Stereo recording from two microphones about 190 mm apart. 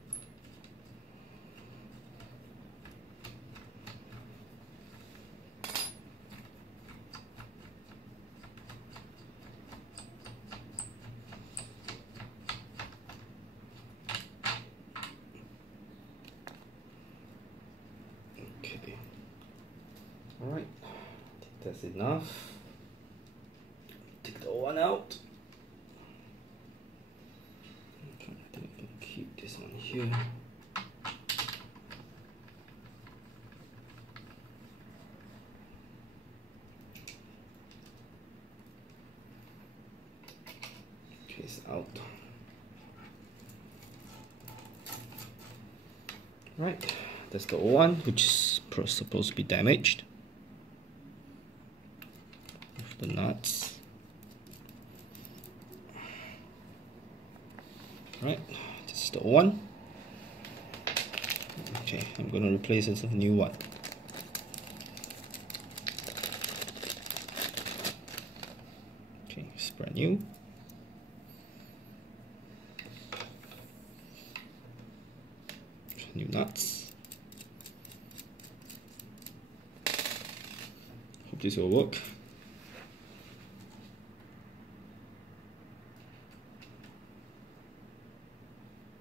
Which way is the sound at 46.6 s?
35° left (ahead or behind).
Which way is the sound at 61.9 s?
40° left (ahead or behind).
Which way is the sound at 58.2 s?
40° left (ahead or behind).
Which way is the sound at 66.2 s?
20° left (ahead or behind).